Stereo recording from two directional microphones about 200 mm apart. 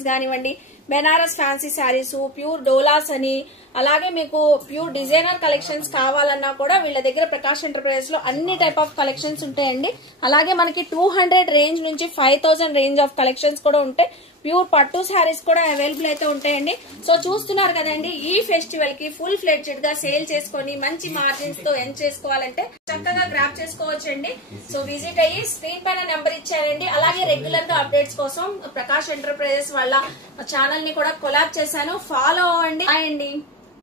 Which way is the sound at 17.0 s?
25° left (ahead or behind).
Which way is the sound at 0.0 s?
40° left (ahead or behind).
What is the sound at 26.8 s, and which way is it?
A woman's voice, 25° left (ahead or behind).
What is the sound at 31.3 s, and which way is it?
A woman's voice, 15° left (ahead or behind).